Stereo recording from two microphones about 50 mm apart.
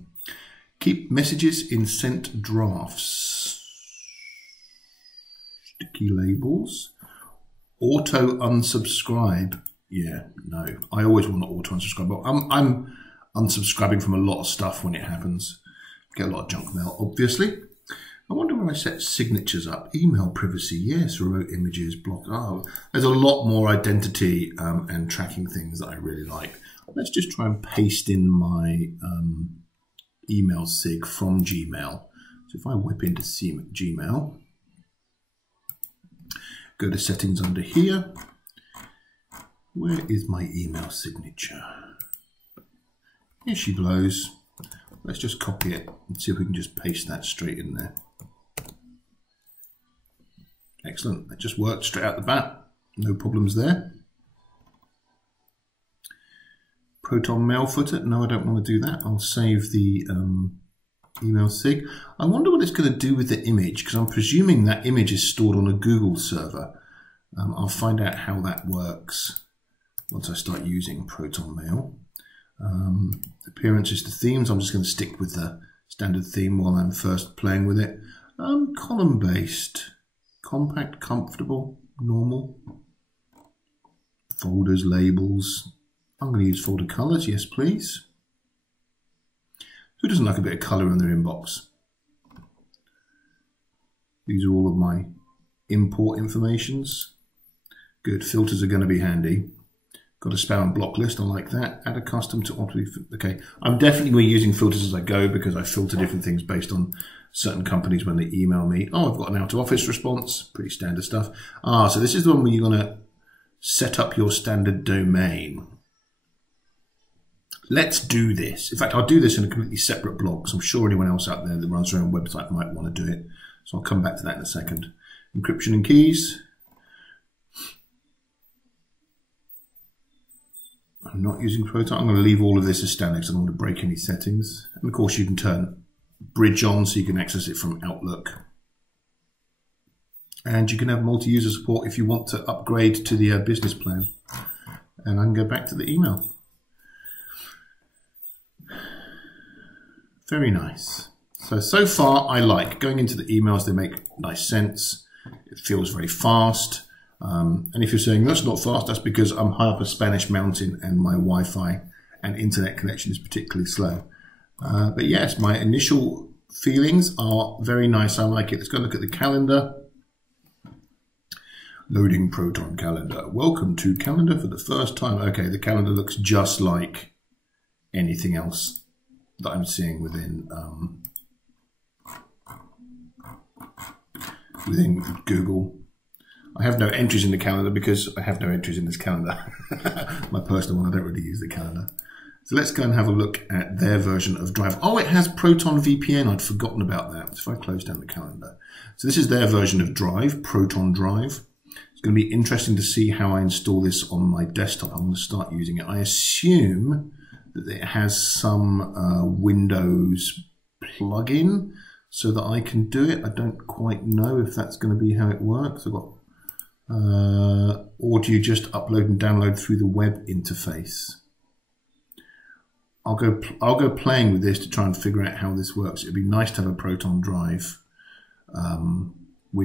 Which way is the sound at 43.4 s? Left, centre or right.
Centre.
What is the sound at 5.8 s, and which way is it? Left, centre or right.
Speech, centre.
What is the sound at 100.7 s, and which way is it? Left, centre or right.
Speech, centre.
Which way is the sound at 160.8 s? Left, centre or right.
Centre.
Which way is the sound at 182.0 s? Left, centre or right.
Left.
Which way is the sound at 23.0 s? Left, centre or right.
Centre.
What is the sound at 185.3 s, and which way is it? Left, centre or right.
Speech, centre.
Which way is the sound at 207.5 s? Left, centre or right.
Centre.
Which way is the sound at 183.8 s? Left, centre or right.
Left.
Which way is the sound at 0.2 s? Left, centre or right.
Centre.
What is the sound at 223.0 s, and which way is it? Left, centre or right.
Speech, centre.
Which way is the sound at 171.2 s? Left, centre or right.
Centre.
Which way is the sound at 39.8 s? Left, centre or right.
Centre.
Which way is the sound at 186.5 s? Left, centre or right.
Centre.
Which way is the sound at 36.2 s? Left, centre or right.
Centre.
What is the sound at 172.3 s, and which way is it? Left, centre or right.
Speech, centre.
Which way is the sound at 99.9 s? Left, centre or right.
Centre.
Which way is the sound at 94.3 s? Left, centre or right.
Centre.